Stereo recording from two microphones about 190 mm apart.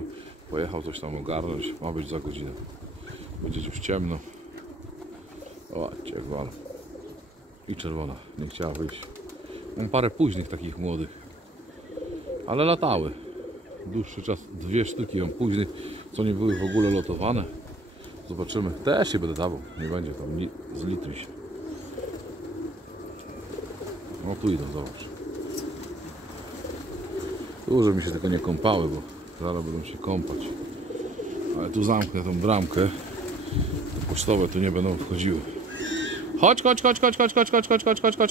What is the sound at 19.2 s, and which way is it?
Speech, 25° right (ahead or behind).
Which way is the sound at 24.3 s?
30° right (ahead or behind).